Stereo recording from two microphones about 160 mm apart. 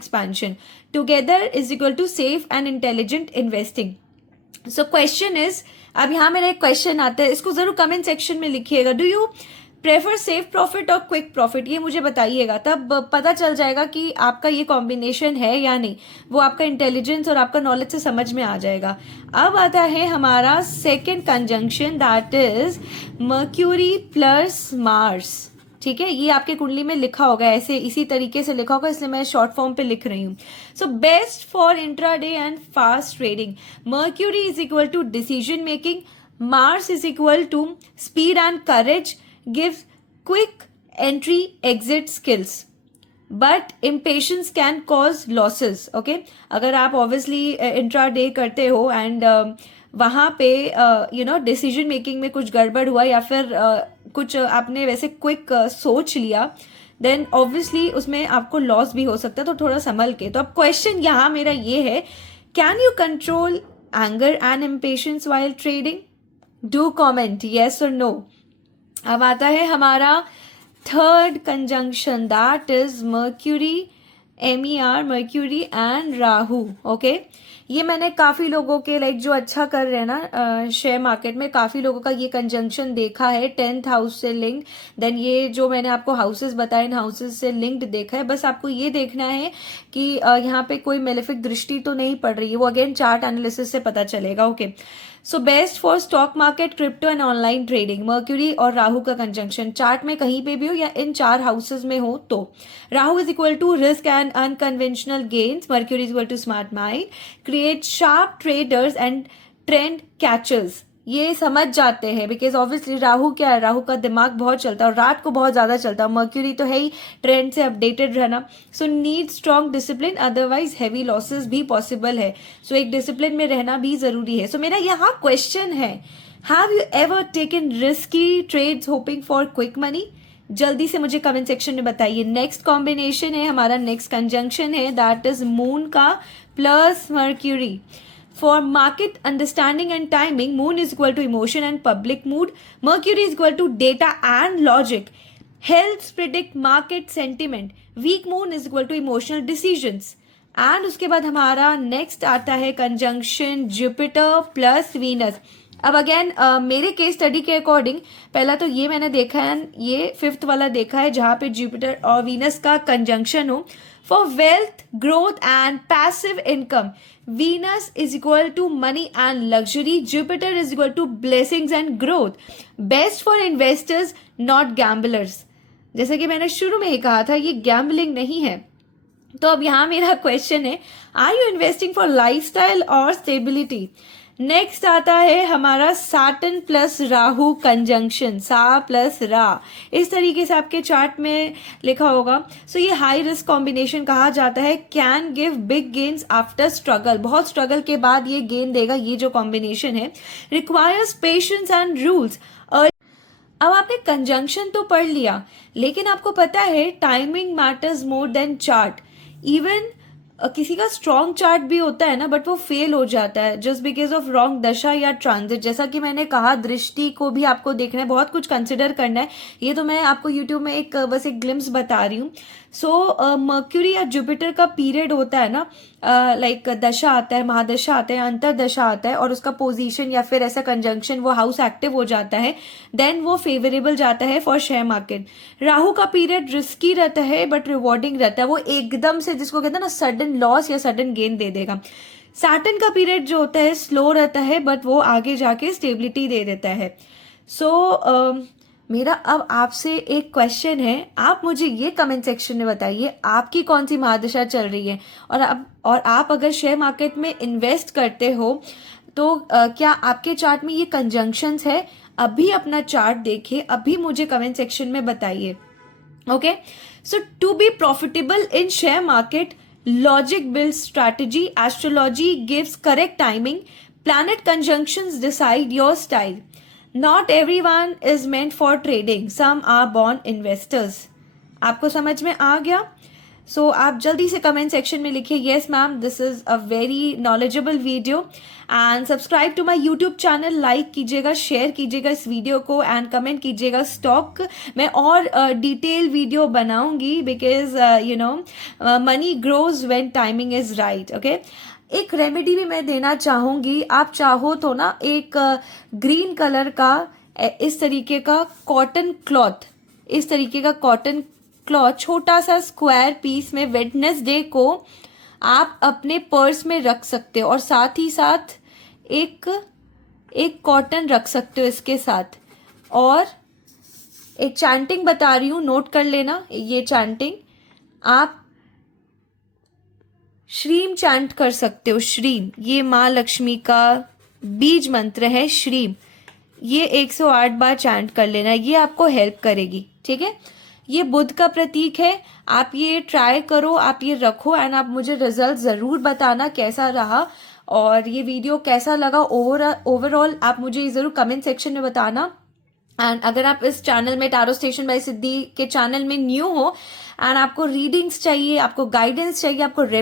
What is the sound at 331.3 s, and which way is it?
Speech, 40° left (ahead or behind).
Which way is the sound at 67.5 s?
35° left (ahead or behind).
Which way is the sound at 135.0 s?
35° left (ahead or behind).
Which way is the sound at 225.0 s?
40° left (ahead or behind).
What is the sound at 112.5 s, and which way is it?
A woman's voice, 25° left (ahead or behind).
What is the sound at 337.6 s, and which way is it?
A woman's voice, 45° left (ahead or behind).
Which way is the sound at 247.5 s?
40° left (ahead or behind).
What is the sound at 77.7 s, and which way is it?
Speech, 25° left (ahead or behind).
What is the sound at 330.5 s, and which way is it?
A woman's voice, 5° left (ahead or behind).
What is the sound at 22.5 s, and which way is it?
A woman's voice, 35° left (ahead or behind).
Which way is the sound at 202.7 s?
40° left (ahead or behind).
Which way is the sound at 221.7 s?
35° left (ahead or behind).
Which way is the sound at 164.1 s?
45° left (ahead or behind).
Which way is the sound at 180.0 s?
35° left (ahead or behind).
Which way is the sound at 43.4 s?
40° left (ahead or behind).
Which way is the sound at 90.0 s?
25° left (ahead or behind).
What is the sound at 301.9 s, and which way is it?
A woman's voice, 20° left (ahead or behind).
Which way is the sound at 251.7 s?
20° left (ahead or behind).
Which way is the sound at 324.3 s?
20° left (ahead or behind).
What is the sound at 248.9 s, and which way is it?
Speech, 20° left (ahead or behind).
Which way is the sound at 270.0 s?
40° left (ahead or behind).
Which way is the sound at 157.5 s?
35° left (ahead or behind).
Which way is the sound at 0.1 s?
40° left (ahead or behind).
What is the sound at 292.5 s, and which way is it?
A woman's voice, 40° left (ahead or behind).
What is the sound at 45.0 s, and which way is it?
A woman's voice, 40° left (ahead or behind).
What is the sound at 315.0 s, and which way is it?
A woman's voice, 35° left (ahead or behind).